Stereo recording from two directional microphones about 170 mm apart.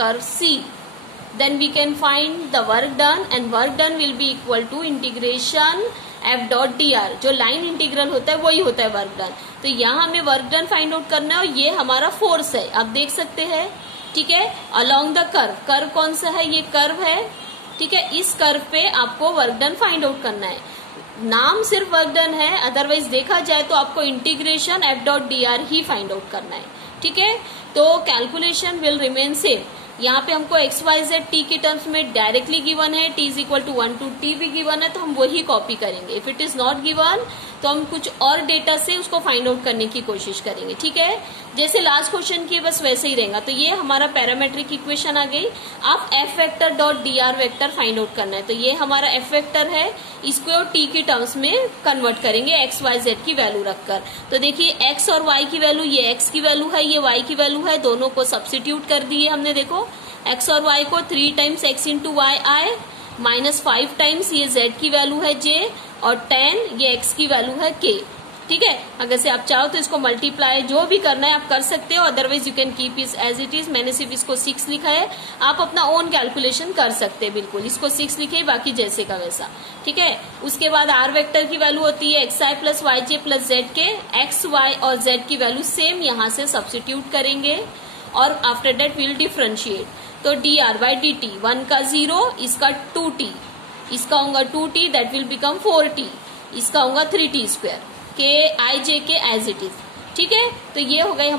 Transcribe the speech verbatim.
curve C. Then we can find the work done, and work done will be equal to integration f dot dr. जो line integral होता है वही होता है work done. तो यहाँ हमें वर्क डन फाइंड आउट करना है और ये हमारा फोर्स है, आप देख सकते हैं. ठीक है, अलोंग द कर्व. कर्व कौन सा है? ये कर्व है. ठीक है, इस कर्व पे आपको वर्क डन फाइंड आउट करना है. नाम सिर्फ वर्क डन है, अदरवाइज देखा जाए तो आपको integration F dot D R ही फाइंड आउट करना है. ठीक है, तो कैलकुलेशन विल रिमेन सेम. यहाँ पे हमको एक्स वाई जेड टी के टर्म्स में डायरेक्टली गिवन है, T is equal to one two T भी गिवन है, तो हम वही कॉपी करेंगे. If it is not given तो हम कुछ और डेटा से उसको फाइंड आउट करने की कोशिश करेंगे. ठीक है, जैसे लास्ट क्वेश्चन की बस वैसे ही रहेगा. तो ये हमारा पैरामेट्रिक इक्वेशन आ गई. आप F vector dot D R vector find out करना है. तो ये हमारा एफ वेक्टर है, इसको टी के टर्म्स में कन्वर्ट करेंगे एक्स वाई जेड की वैल्यू रखकर. तो देखिए एक्स और वाई की वैल्यू, ये एक्स की वैल्यू है, ये वाई की वैल्यू है, दोनों को सब्स्टिट्यूट कर दिए हमने. देखो एक्स और वाई को three times x into Y आए, माइनस फाइव टाइम्स ये जेड की वैल्यू है जे, और टेन ये एक्स की वैल्यू है के. ठीक है, अगर से आप चाहो तो इसको मल्टीप्लाई जो भी करना है आप कर सकते हो, otherwise you can keep it as it is. मैंने सिर्फ इसको सिक्स लिखा है, आप अपना ओन कैलकुलेशन कर सकते हैं. बिल्कुल इसको सिक्स लिखे, बाकी जैसे का वैसा. ठीक है, उसके बाद आर वेक्टर की वैल्यू होती है एक्स आई प्लस वाई जे प्लस जेड के. एक्स वाई और जेड की वैल्यू सेम यहाँ से सब्स्टिट्यूट करेंगे और आफ्टर दैट विल डिफरेंशिएट. तो D R by D T, one का जीरो, इसका टू टी, इसका होगा to T, that will become four T, इसका होगा थ्री टी स्क्वायर, के आई जे के एज इट इज. ठीक है, तो ये हो गई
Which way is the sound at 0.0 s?
25° right (ahead or behind).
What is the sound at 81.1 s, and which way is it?
A woman's voice, 30° right (ahead or behind).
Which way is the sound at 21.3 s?
20° right (ahead or behind).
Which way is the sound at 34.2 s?
20° right (ahead or behind).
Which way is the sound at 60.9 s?
30° right (ahead or behind).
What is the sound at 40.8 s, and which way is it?
A woman's voice, 25° right (ahead or behind).